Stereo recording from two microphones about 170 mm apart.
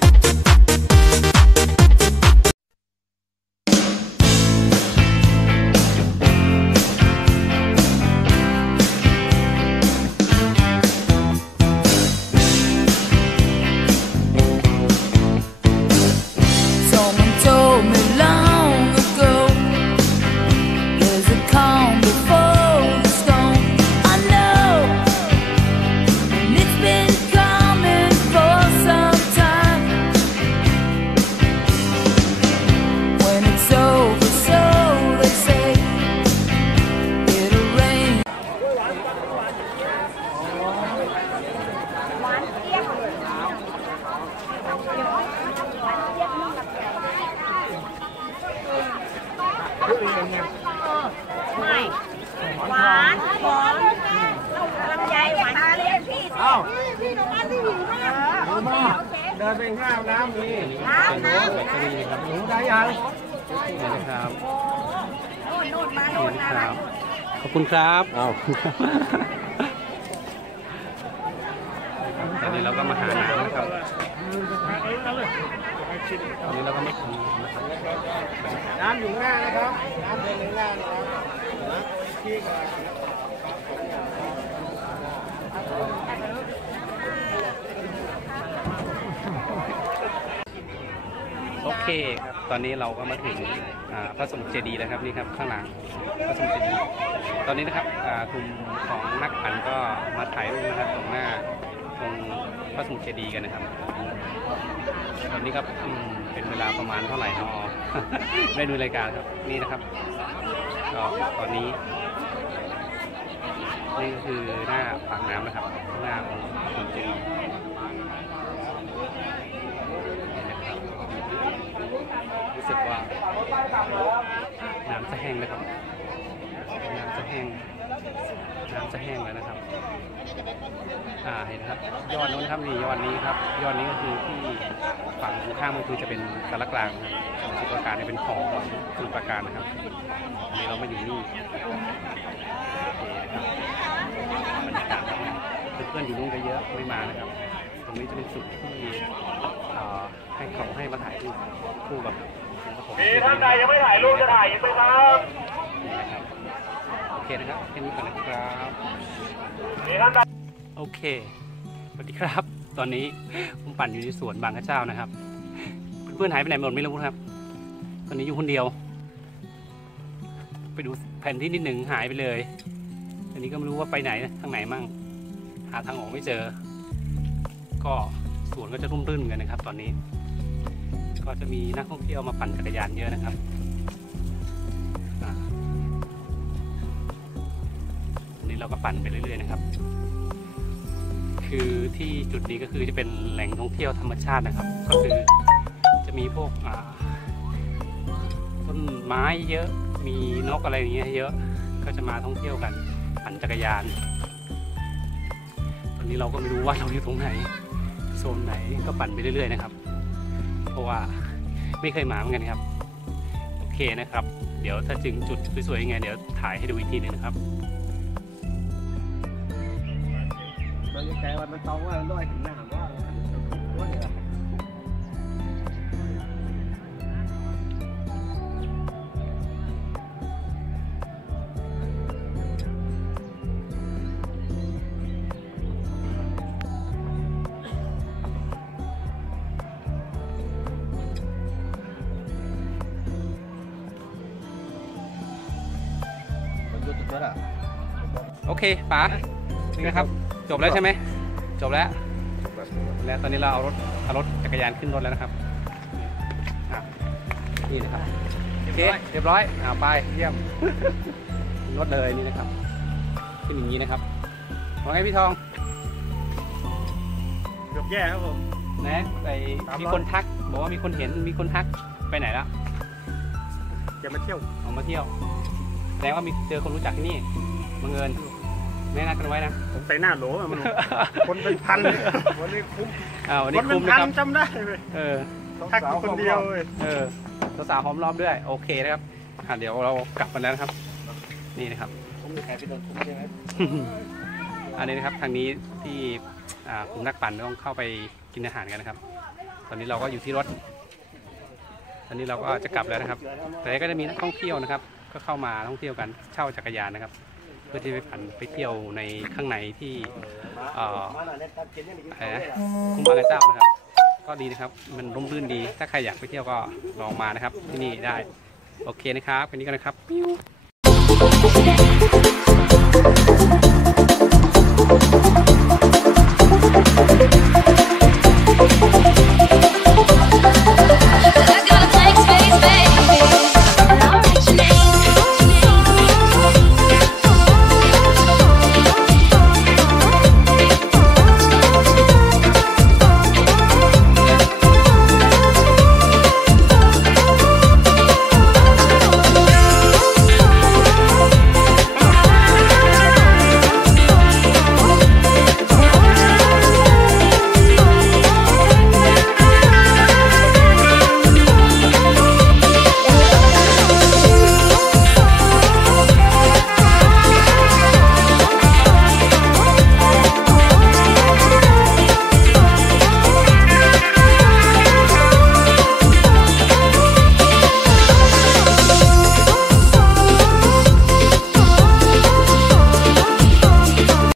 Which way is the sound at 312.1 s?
5° right (ahead or behind).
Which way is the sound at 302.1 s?
5° right (ahead or behind).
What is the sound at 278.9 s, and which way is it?
Speech, 5° right (ahead or behind).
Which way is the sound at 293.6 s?
5° right (ahead or behind).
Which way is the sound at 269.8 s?
5° right (ahead or behind).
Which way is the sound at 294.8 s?
5° right (ahead or behind).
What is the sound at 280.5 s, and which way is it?
Speech, 10° right (ahead or behind).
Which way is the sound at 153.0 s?
55° left (ahead or behind).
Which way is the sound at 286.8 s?
15° right (ahead or behind).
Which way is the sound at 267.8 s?
Centre (ahead or behind).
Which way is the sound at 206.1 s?
10° right (ahead or behind).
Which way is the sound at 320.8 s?
Centre (ahead or behind).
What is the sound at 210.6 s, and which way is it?
Speech, 5° right (ahead or behind).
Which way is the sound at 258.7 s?
20° right (ahead or behind).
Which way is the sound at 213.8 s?
Centre (ahead or behind).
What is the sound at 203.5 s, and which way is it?
Music, 5° right (ahead or behind).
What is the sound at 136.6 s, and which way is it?
Speech, centre (ahead or behind).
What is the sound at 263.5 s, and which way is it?
Speech, 30° right (ahead or behind).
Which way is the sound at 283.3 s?
10° right (ahead or behind).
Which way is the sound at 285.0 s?
10° right (ahead or behind).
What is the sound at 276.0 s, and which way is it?
Speech, 5° right (ahead or behind).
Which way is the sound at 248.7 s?
5° right (ahead or behind).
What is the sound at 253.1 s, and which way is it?
Speech, 15° right (ahead or behind).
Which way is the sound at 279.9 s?
15° left (ahead or behind).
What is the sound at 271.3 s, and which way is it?
Speech, 10° right (ahead or behind).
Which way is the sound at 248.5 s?
5° right (ahead or behind).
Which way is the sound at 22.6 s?
Centre (ahead or behind).